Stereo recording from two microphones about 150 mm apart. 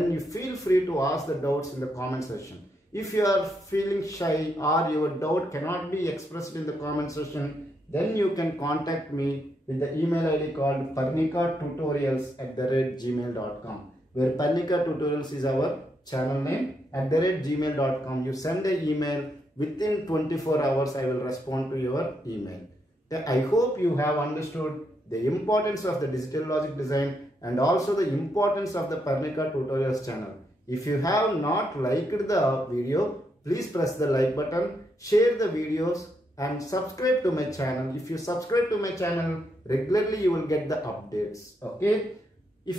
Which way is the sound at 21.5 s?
25° left (ahead or behind).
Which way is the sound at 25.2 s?
20° left (ahead or behind).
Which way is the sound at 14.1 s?
25° left (ahead or behind).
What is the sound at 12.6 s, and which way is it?
Speech, 30° left (ahead or behind).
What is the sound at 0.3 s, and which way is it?
Speech, 20° left (ahead or behind).